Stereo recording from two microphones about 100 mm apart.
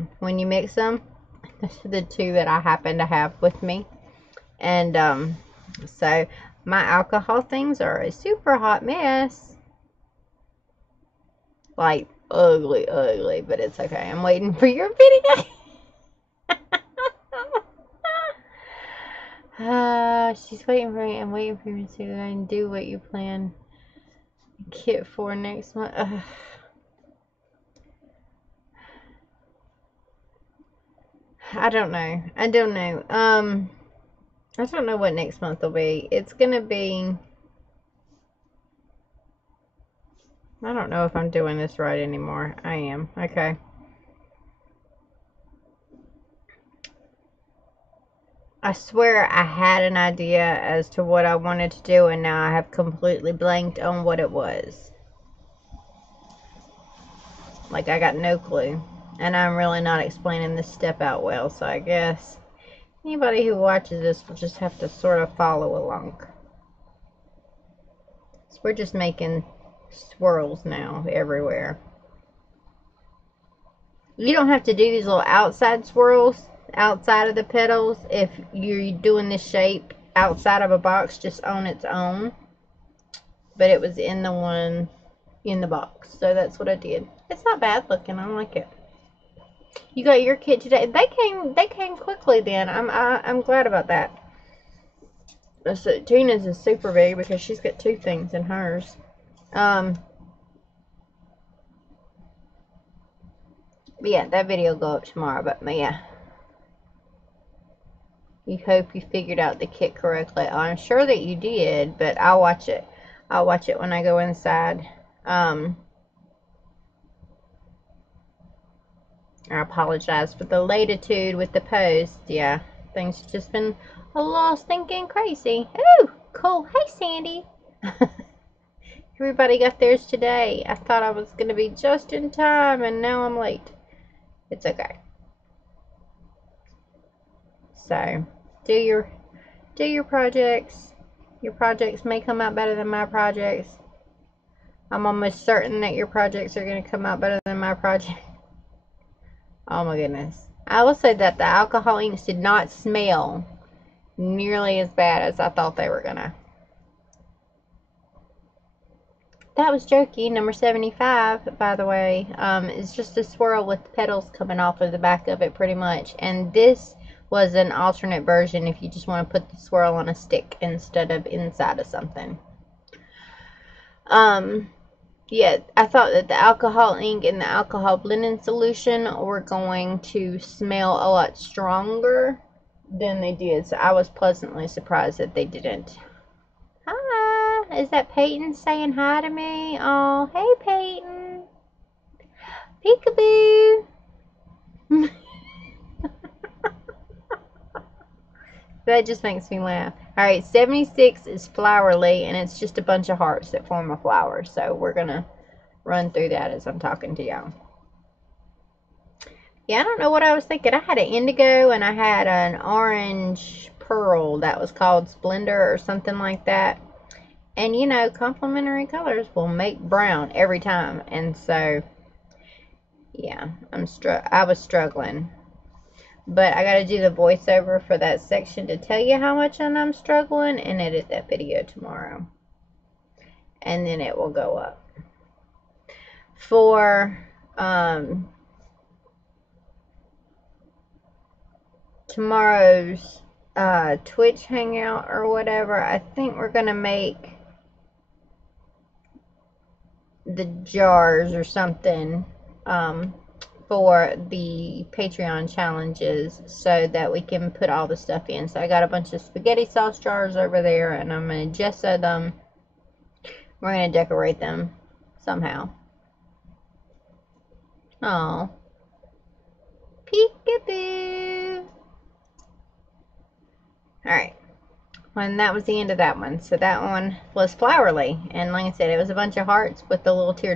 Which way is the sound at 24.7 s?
10° left (ahead or behind).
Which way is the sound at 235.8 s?
10° left (ahead or behind).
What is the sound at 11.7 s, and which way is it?
Speech, 5° left (ahead or behind).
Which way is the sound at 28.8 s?
10° left (ahead or behind).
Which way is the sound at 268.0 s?
10° left (ahead or behind).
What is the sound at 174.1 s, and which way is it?
A woman's voice, 5° left (ahead or behind).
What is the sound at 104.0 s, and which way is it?
A woman's voice, 10° left (ahead or behind).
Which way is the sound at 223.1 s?
10° left (ahead or behind).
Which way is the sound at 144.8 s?
10° left (ahead or behind).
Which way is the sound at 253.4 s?
10° left (ahead or behind).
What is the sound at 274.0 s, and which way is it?
A woman's voice, 10° left (ahead or behind).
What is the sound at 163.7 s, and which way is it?
Speech, 10° left (ahead or behind).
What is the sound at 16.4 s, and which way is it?
Cat, 10° left (ahead or behind).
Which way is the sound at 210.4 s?
15° left (ahead or behind).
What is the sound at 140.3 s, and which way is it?
A woman's voice, 15° left (ahead or behind).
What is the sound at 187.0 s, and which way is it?
Speech, 10° left (ahead or behind).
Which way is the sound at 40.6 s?
5° left (ahead or behind).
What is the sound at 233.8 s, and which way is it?
Speech, 15° left (ahead or behind).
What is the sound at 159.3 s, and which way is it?
A woman's voice, 10° left (ahead or behind).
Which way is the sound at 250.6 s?
15° left (ahead or behind).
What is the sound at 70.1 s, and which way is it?
A woman's voice, 10° left (ahead or behind).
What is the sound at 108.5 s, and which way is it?
A woman's voice, 5° left (ahead or behind).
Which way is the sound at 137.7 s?
15° left (ahead or behind).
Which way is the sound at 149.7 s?
10° left (ahead or behind).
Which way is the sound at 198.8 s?
10° left (ahead or behind).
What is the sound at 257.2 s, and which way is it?
Speech, 10° left (ahead or behind).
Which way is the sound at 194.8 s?
5° left (ahead or behind).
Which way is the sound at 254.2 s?
10° left (ahead or behind).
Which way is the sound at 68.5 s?
10° left (ahead or behind).